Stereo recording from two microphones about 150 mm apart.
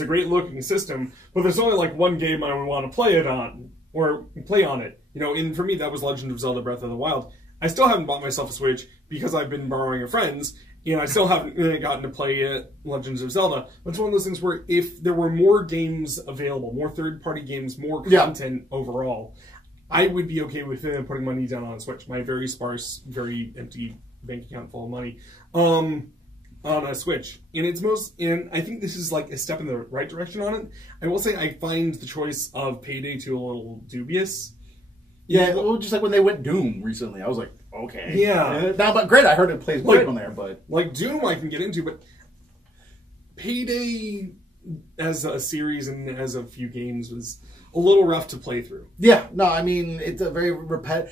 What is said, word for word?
a great looking system, but there's only like one game I would want to play it on, or play on it. You know, and for me that was Legend of Zelda Breath of the Wild. I still haven't bought myself a Switch because I've been borrowing a friend's, and I still haven't gotten to play it, Legends of Zelda. But it's one of those things where if there were more games available, more third-party games, more content yeah. overall, I would be okay with uh, putting money down on a Switch. My very sparse, very empty bank account full of money um, on a Switch. And it's most, and I think this is like a step in the right direction on it. I will say I find the choice of Payday two a little dubious. Yeah, well, just like when they went Doom recently, I was like, okay. Yeah. Now, but great, I heard it plays great like, on there, but... Like, Doom I can get into, but Payday as a series and as a few games was a little rough to play through. Yeah, no, I mean, it's a very repetitive...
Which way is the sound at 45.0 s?
30° right (ahead or behind).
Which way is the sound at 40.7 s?
30° right (ahead or behind).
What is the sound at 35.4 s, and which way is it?
Speech, 10° left (ahead or behind).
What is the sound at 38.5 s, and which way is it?
Speech, 10° left (ahead or behind).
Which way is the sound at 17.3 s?
25° right (ahead or behind).